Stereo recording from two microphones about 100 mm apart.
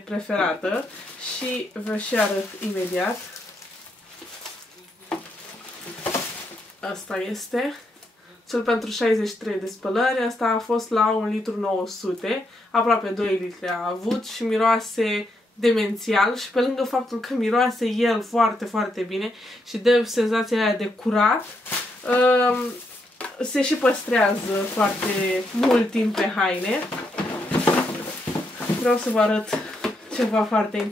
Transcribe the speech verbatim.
preferată și vă și arăt imediat. Asta este cel pentru șaizeci și trei de spălări. Asta a fost la un litru nouă sute, aproape doi litri a avut și miroase demențial și pe lângă faptul că miroase el foarte, foarte bine și dă senzația aia de curat, se și păstrează foarte mult timp pe haine. Vreau să vă arăt ceva foarte interesant.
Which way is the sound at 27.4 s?
15° left (ahead or behind).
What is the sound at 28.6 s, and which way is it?
Speech, 10° left (ahead or behind).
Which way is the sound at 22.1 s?
15° left (ahead or behind).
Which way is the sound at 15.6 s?
Centre (ahead or behind).